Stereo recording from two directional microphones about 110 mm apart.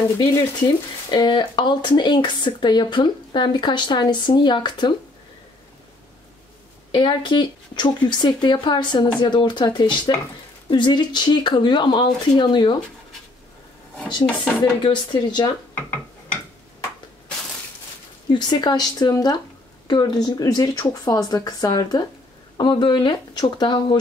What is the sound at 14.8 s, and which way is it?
Speech, 40° left (ahead or behind).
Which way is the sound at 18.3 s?
40° left (ahead or behind).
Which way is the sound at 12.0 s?
45° left (ahead or behind).